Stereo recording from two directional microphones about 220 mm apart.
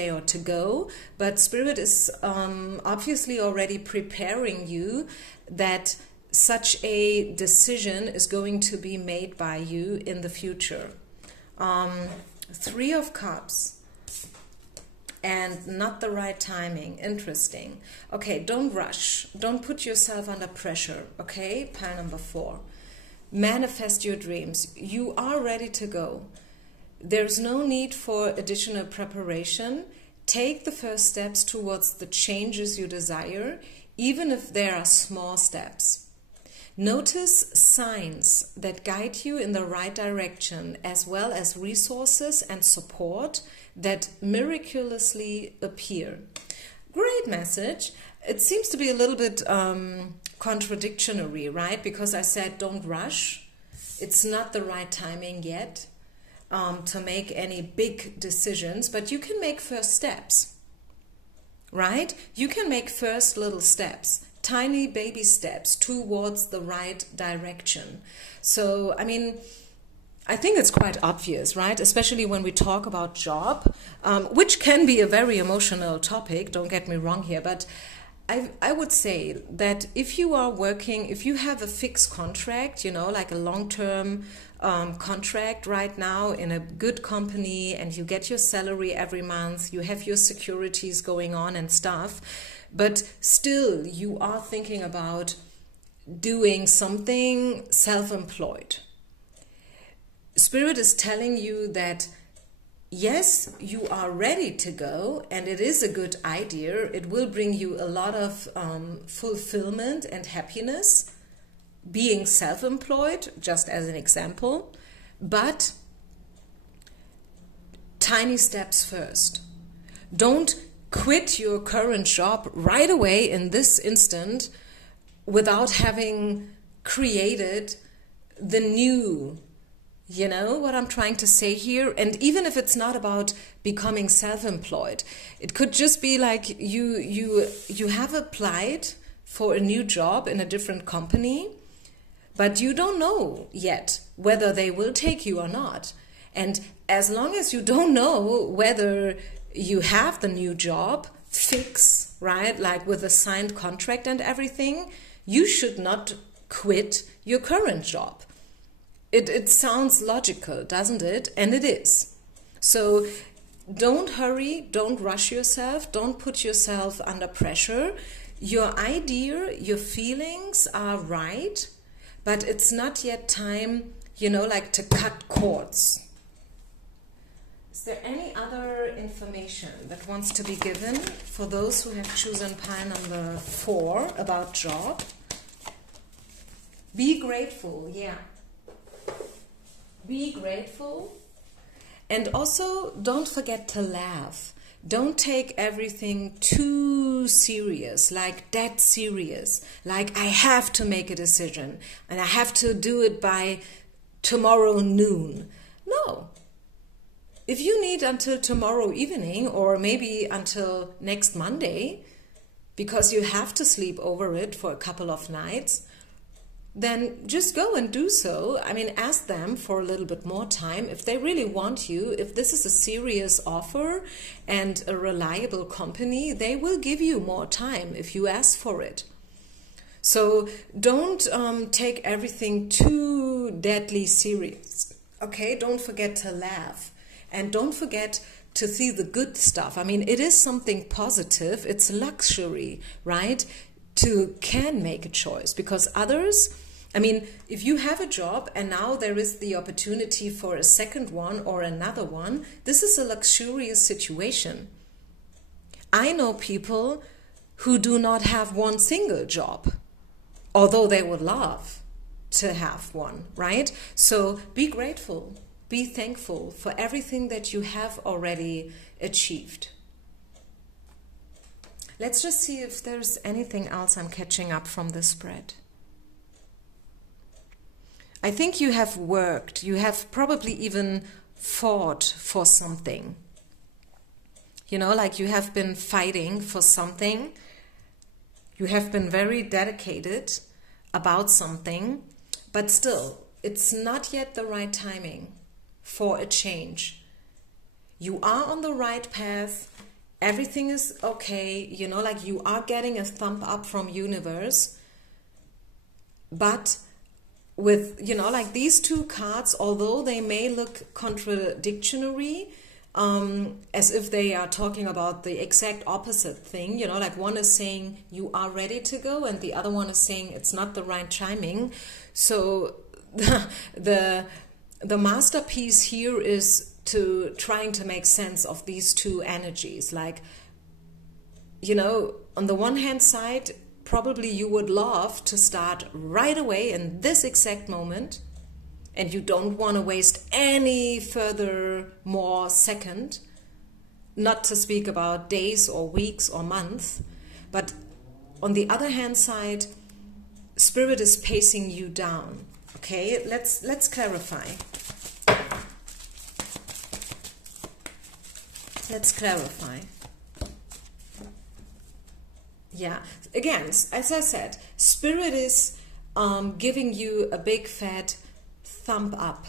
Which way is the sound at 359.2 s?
40° right (ahead or behind).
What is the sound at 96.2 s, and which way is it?
Speech, 40° right (ahead or behind).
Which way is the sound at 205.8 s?
35° right (ahead or behind).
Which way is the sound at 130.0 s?
45° right (ahead or behind).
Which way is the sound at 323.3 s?
35° right (ahead or behind).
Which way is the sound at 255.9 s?
45° right (ahead or behind).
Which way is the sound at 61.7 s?
40° right (ahead or behind).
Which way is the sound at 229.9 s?
40° right (ahead or behind).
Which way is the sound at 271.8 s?
45° right (ahead or behind).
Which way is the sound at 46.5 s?
40° right (ahead or behind).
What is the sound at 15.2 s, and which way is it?
A woman's voice, 45° right (ahead or behind).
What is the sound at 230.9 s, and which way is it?
Speech, 35° right (ahead or behind).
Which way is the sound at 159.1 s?
40° right (ahead or behind).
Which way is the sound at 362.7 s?
35° right (ahead or behind).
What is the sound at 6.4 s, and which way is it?
A woman's voice, 40° right (ahead or behind).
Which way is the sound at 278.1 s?
45° right (ahead or behind).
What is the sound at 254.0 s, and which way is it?
A woman's voice, 45° right (ahead or behind).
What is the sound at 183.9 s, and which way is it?
A woman's voice, 35° right (ahead or behind).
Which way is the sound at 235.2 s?
45° right (ahead or behind).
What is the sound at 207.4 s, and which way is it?
Speech, 35° right (ahead or behind).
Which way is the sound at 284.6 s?
45° right (ahead or behind).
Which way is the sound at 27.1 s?
35° right (ahead or behind).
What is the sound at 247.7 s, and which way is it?
Speech, 45° right (ahead or behind).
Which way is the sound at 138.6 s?
40° right (ahead or behind).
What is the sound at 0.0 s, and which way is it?
A woman's voice, 40° right (ahead or behind).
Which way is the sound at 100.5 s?
45° right (ahead or behind).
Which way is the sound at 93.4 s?
40° right (ahead or behind).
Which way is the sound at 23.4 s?
35° right (ahead or behind).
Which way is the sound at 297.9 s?
40° right (ahead or behind).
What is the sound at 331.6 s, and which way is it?
A woman's voice, 35° right (ahead or behind).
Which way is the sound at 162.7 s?
45° right (ahead or behind).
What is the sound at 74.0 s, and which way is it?
A woman's voice, 45° right (ahead or behind).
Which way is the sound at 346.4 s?
35° right (ahead or behind).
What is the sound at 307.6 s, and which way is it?
Speech, 40° right (ahead or behind).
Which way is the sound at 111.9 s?
45° right (ahead or behind).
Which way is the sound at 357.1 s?
25° right (ahead or behind).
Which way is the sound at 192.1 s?
30° right (ahead or behind).